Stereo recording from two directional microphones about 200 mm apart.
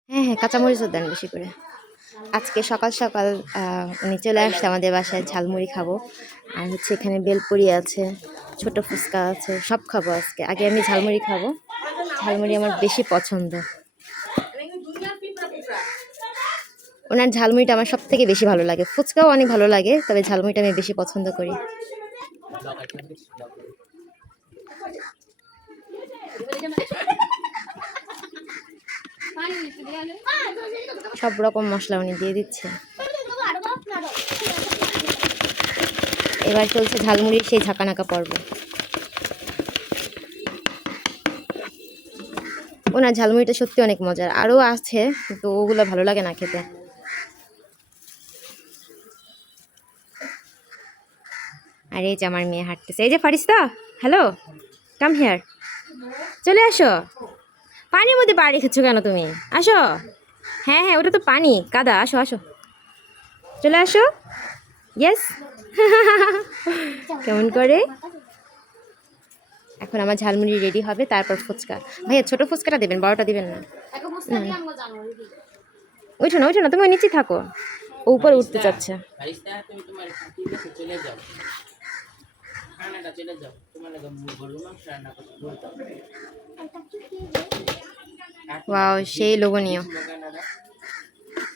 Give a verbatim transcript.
হ্যাঁ, হ্যাঁ, কাঁচামরিচও দেন বেশি করে। আজকে সকাল, সকাল আ উনি চলে আসছে আমাদের বাসায় ঝালমুড়ি খাবো। আর হচ্ছে এখানে বেলপুরি আছে, ছোট ফুচকা আছে, সব খাবো আজকে। আগে আমি ঝালমুড়ি খাবো। ঝালমুড়ি আমার বেশি পছন্দ। ওনার ঝালমুড়িটা আমার সবথেকে বেশি ভালো লাগে। ফুচকাও অনেক ভালো লাগে, তবে ঝালমুড়িটা আমি বেশি পছন্দ করি। সব রকম মশলা উনি দিয়ে দিচ্ছে। এবার চলছে ঝালমুড়ির সেই ঝাঁকানাকা পর্ব। ওনার ঝালমুড়িটা সত্যি অনেক মজার। আরও আছে, কিন্তু ওগুলো ভালো লাগে না খেতে। আর এই যে আমার মেয়ে হাঁটতেছে। এই যে ফারিস্তা, হ্যালো, কাম হিয়ার, চলে আসো। পানির মধ্যে পা রেখেছো কেন তুমি? আসো। হ্যাঁ হ্যাঁ, ওটা তো পানি, কাদা। আসো আসো, চলে আসো। ইয়েস। কেমন করে? এখন আমার ঝালমুড়ি রেডি হবে, তারপর ফুচকা। ভাইয়া ছোট ফুচকাটা দেবেন, বড়টা দিবেন না। ওইঠো না, ওইঠো না, তুমি নিচে থাকো। ও উপরে উঠতে চাচ্ছে। ওয়াও, সেই লোভনীয়।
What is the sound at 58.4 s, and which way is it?
A woman's voice, 55° left (ahead or behind).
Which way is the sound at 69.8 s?
10° left (ahead or behind).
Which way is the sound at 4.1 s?
40° left (ahead or behind).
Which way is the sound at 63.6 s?
5° left (ahead or behind).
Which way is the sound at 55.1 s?
45° left (ahead or behind).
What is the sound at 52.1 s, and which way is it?
Speech, 5° left (ahead or behind).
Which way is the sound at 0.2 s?
5° left (ahead or behind).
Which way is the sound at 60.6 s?
55° left (ahead or behind).